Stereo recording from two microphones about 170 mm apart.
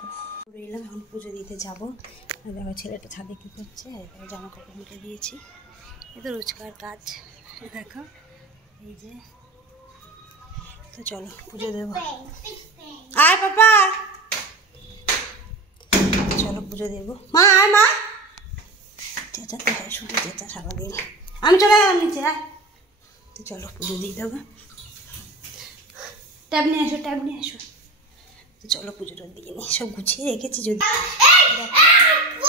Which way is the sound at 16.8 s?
20° left (ahead or behind).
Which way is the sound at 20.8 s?
25° left (ahead or behind).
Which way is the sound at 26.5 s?
5° right (ahead or behind).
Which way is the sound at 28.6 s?
5° left (ahead or behind).